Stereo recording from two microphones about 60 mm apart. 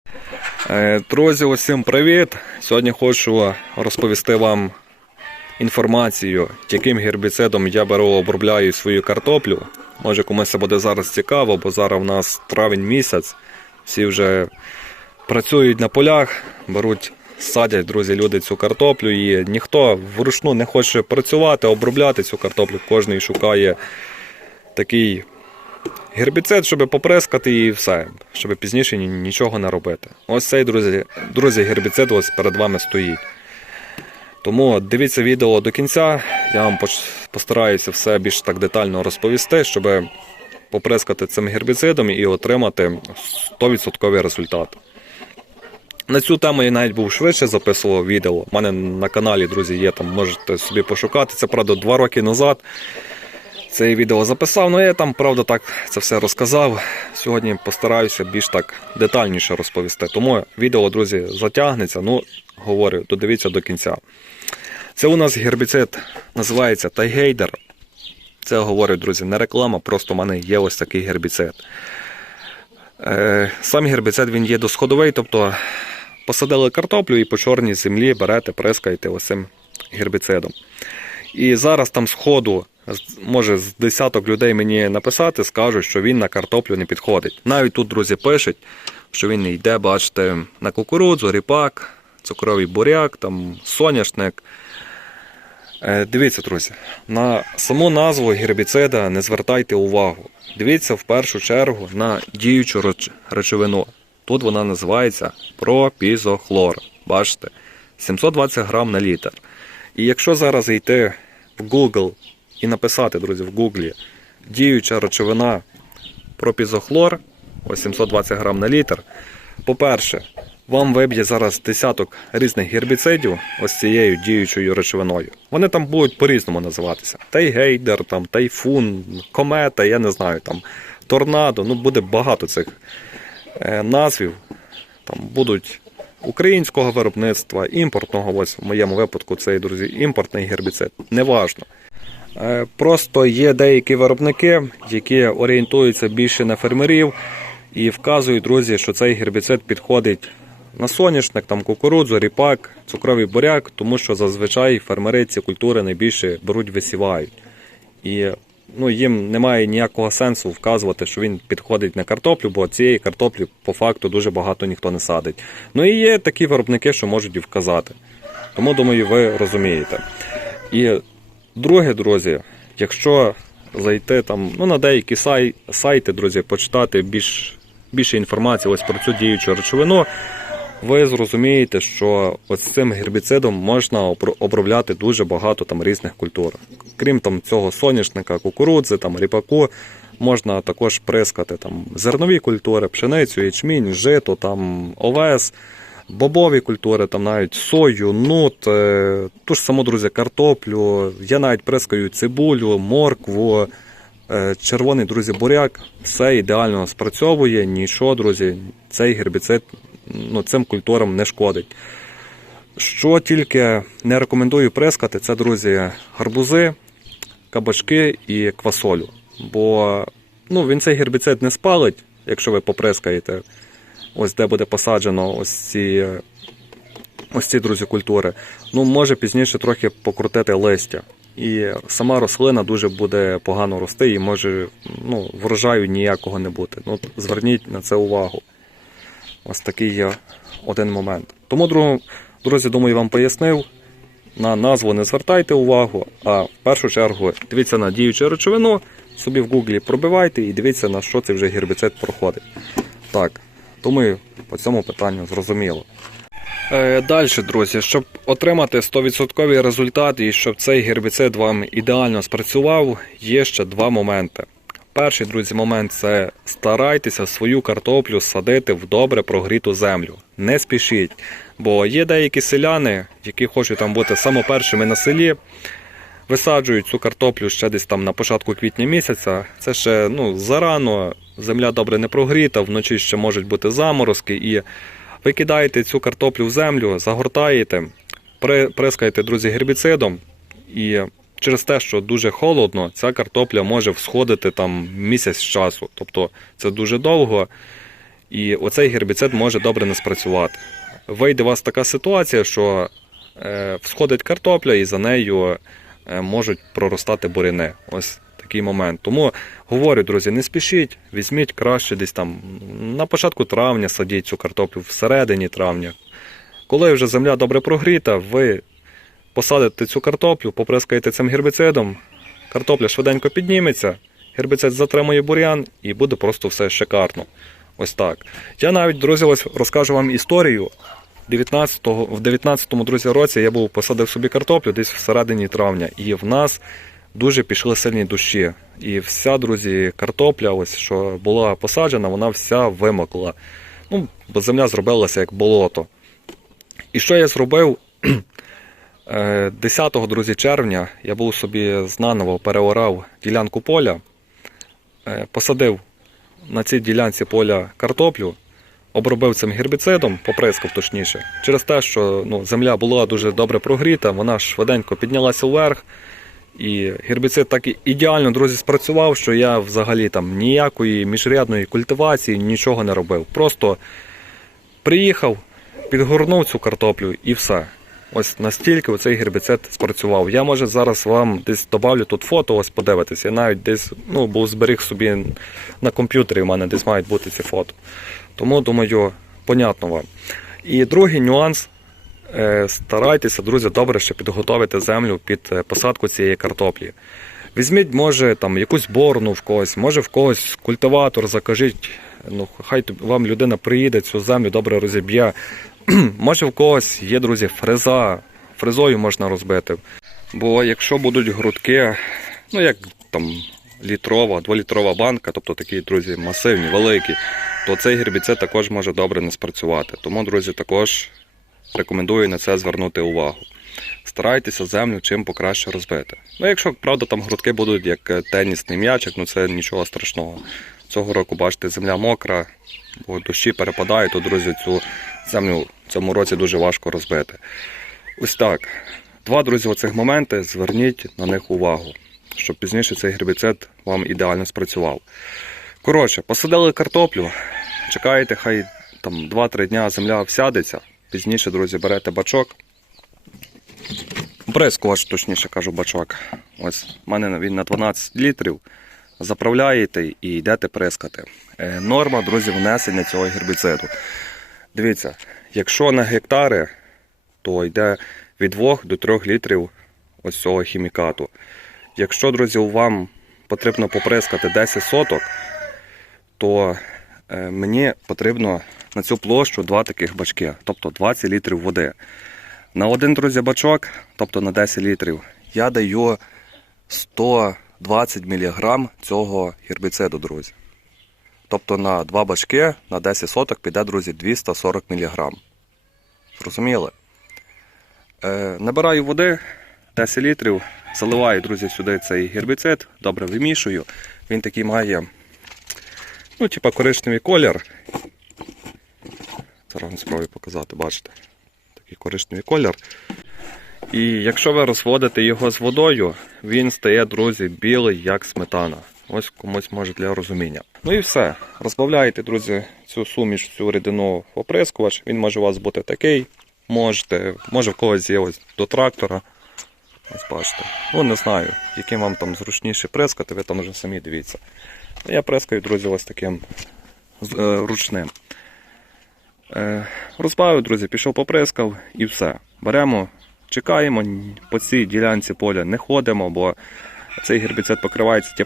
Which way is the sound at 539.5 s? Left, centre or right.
Left.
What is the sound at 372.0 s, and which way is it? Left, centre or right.
Speech, left.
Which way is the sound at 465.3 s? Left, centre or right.
Centre.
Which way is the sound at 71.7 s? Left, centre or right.
Left.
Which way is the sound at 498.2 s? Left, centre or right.
Left.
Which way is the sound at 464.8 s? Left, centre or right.
Left.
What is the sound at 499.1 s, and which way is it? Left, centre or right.
A man's voice, left.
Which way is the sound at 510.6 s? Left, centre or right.
Centre.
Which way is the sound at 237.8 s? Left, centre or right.
Left.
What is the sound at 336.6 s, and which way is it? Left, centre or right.
Speech, left.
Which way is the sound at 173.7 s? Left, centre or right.
Left.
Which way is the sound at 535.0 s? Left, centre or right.
Left.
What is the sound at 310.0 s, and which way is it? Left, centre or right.
Speech, left.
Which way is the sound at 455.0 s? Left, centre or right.
Left.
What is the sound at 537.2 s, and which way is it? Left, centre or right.
Speech, left.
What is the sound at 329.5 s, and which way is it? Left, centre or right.
Speech, left.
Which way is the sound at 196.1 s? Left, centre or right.
Left.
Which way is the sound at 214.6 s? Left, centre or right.
Left.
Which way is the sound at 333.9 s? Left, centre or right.
Centre.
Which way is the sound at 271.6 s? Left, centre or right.
Centre.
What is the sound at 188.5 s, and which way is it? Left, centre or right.
Speech, left.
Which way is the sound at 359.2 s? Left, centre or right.
Left.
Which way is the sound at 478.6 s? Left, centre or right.
Left.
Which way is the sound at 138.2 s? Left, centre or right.
Left.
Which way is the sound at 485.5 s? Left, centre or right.
Left.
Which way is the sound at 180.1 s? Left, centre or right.
Left.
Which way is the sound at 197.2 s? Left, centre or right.
Centre.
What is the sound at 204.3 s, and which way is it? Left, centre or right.
Speech, left.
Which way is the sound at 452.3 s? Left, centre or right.
Left.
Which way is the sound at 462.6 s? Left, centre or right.
Left.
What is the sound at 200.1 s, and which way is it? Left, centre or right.
Speech, left.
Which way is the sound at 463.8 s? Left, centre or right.
Left.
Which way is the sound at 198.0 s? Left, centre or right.
Left.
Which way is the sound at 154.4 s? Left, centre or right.
Left.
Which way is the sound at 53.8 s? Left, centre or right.
Left.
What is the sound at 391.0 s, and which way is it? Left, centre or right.
Speech, left.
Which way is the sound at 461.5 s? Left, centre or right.
Left.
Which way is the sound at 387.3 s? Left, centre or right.
Left.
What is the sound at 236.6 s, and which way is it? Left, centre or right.
Speech, left.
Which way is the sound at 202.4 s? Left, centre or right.
Centre.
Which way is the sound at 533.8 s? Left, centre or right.
Left.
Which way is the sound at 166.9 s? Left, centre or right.
Left.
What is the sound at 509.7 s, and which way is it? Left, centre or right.
Speech, left.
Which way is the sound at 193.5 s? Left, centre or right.
Left.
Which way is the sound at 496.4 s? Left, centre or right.
Left.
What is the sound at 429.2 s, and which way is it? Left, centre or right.
Speech, centre.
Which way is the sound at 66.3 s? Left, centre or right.
Centre.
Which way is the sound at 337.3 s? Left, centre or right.
Left.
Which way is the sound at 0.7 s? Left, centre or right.
Left.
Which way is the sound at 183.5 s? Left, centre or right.
Left.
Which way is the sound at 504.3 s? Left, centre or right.
Left.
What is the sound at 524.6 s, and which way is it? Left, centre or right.
Speech, left.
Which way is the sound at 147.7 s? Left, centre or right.
Left.